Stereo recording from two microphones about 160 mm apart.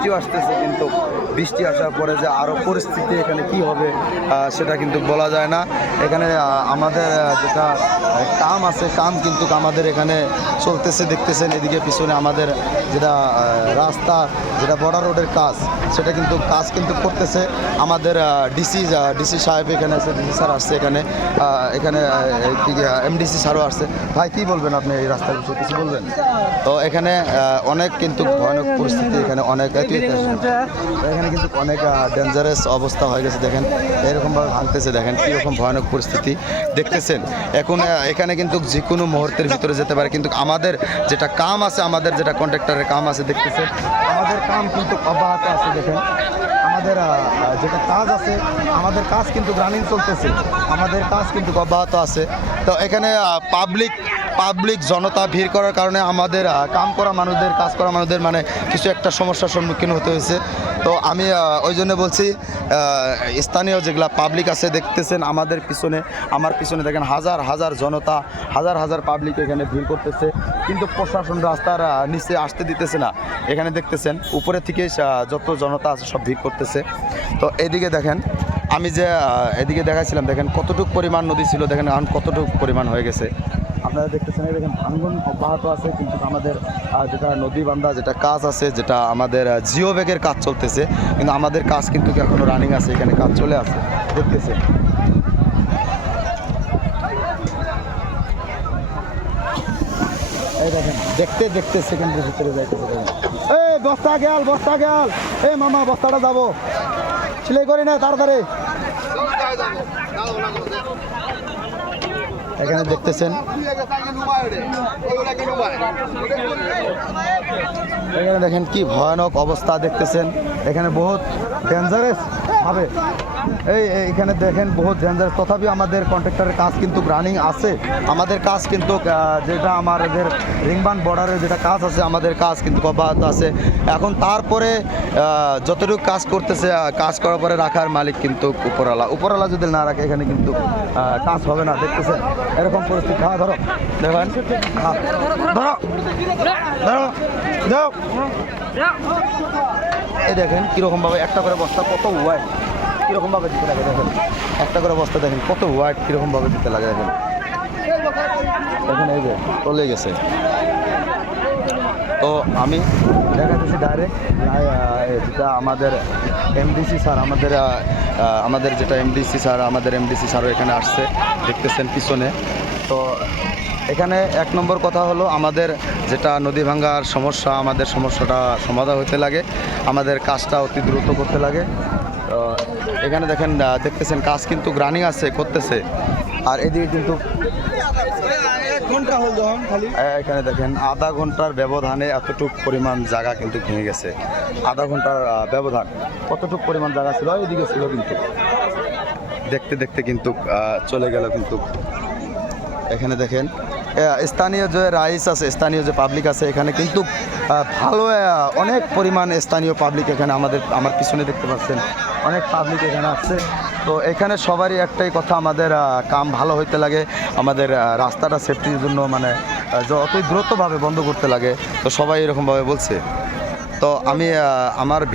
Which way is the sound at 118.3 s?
30° right (ahead or behind).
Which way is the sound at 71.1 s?
5° left (ahead or behind).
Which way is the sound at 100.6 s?
35° right (ahead or behind).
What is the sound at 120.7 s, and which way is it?
Speech, 30° right (ahead or behind).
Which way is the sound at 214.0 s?
Centre (ahead or behind).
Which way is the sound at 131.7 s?
15° right (ahead or behind).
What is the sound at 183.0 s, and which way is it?
Speech, 5° right (ahead or behind).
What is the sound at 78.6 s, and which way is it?
Speech, 5° right (ahead or behind).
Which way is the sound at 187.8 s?
90° right.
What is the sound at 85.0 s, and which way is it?
Speech, 35° right (ahead or behind).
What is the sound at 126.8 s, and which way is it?
Speech, 20° right (ahead or behind).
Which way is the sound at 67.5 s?
5° left (ahead or behind).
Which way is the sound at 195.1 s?
20° left (ahead or behind).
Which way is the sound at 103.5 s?
40° right (ahead or behind).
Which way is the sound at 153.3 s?
30° right (ahead or behind).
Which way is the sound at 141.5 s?
25° right (ahead or behind).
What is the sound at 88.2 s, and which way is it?
Speech, 20° right (ahead or behind).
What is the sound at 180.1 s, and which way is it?
Speech, centre (ahead or behind).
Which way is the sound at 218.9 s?
15° right (ahead or behind).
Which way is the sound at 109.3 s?
15° left (ahead or behind).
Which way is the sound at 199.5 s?
10° left (ahead or behind).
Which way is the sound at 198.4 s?
90° right.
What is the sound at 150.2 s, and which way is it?
Speech, 15° right (ahead or behind).